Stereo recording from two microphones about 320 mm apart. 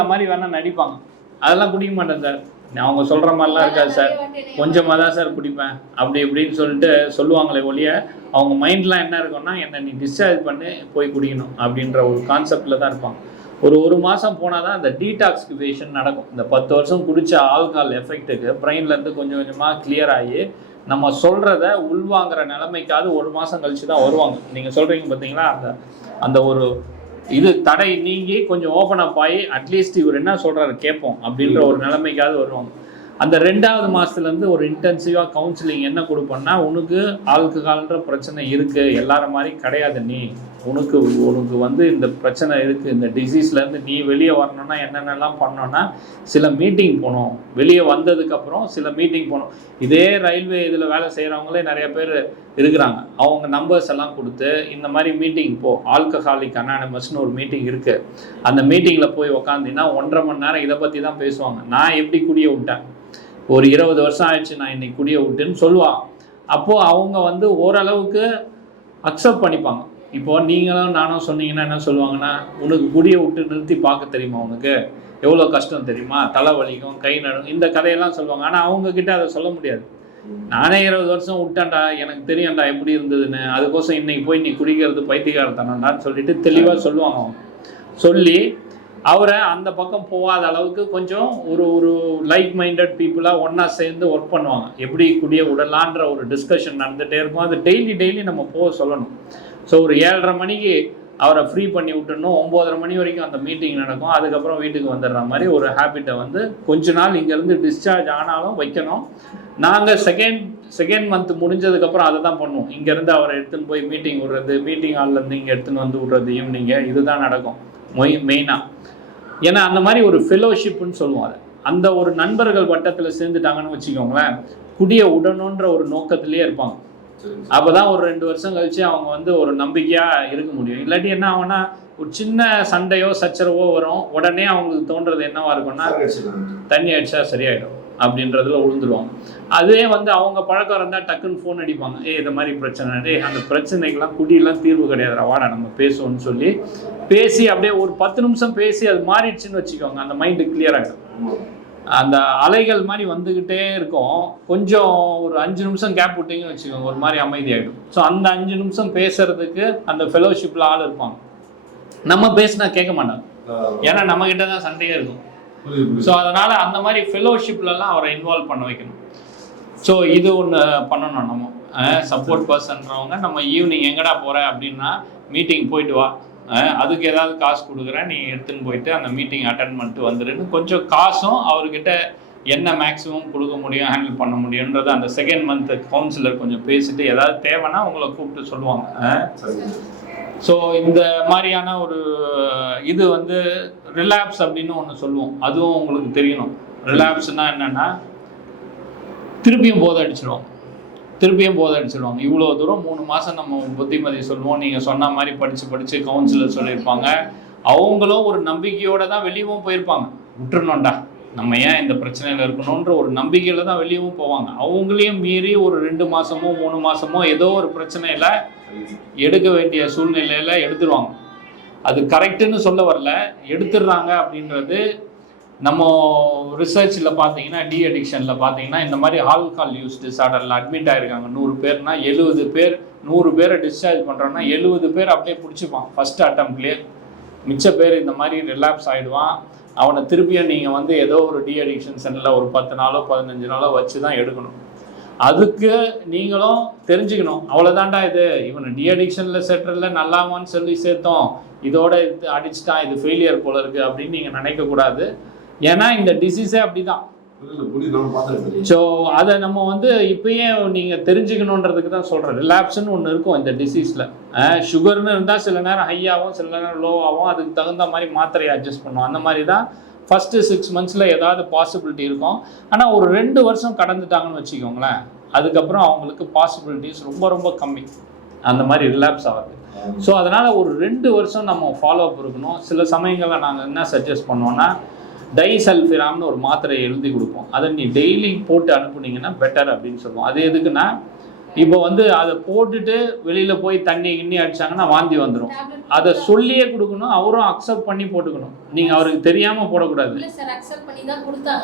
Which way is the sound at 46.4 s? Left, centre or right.
Right.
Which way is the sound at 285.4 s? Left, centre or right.
Right.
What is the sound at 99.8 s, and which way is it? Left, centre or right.
A man's voice, right.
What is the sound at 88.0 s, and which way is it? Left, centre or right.
A man's voice, right.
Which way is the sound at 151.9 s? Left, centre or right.
Right.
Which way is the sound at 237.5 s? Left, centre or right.
Right.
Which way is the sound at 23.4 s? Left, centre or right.
Right.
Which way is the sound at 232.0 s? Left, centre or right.
Right.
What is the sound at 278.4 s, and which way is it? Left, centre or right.
A man's voice, right.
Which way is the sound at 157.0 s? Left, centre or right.
Right.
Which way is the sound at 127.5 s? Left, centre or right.
Right.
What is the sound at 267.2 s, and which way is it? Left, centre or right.
Speech, right.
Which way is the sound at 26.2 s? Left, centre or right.
Right.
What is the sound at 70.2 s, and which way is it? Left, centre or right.
A man's voice, right.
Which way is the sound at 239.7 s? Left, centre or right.
Right.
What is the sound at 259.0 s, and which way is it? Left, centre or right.
Speech, right.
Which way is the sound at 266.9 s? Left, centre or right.
Right.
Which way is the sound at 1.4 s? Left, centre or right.
Right.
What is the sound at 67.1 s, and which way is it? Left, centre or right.
A man's voice, right.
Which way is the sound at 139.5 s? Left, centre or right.
Right.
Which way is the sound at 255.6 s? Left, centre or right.
Right.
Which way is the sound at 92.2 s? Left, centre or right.
Right.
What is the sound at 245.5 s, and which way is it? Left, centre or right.
A man's voice, right.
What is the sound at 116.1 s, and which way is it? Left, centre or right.
Speech, right.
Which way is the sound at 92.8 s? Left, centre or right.
Right.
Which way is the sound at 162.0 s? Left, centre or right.
Right.